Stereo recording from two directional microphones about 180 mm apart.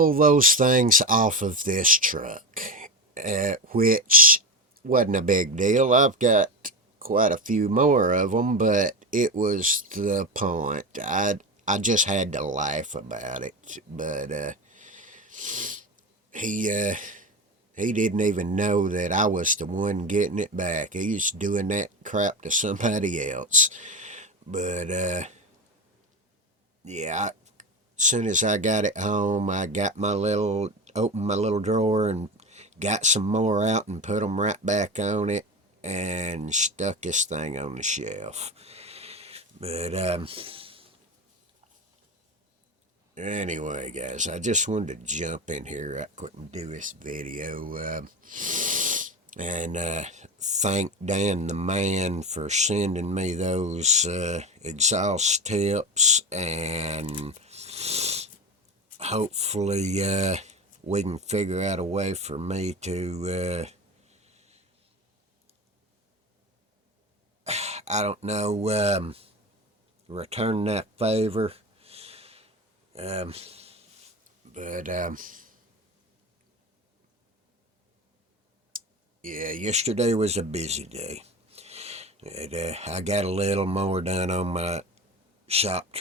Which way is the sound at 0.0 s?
50° right (ahead or behind).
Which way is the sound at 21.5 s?
45° right (ahead or behind).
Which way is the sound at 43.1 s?
45° right (ahead or behind).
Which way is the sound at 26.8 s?
40° right (ahead or behind).